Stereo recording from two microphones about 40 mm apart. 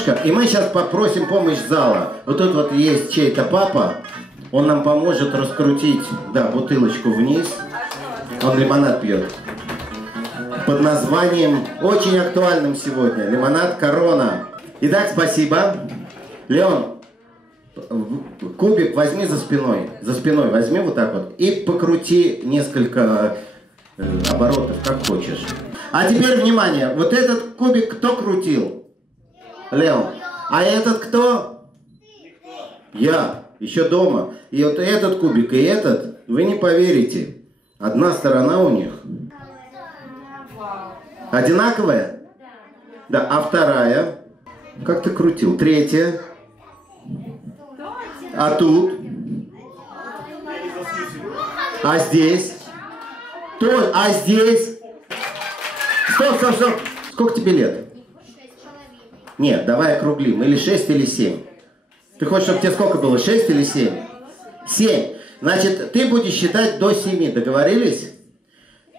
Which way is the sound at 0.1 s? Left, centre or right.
Right.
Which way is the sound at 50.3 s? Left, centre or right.
Right.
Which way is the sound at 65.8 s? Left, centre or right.
Right.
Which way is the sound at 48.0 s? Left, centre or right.
Right.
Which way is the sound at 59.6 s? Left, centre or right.
Right.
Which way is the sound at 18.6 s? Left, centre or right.
Right.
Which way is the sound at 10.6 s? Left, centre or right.
Right.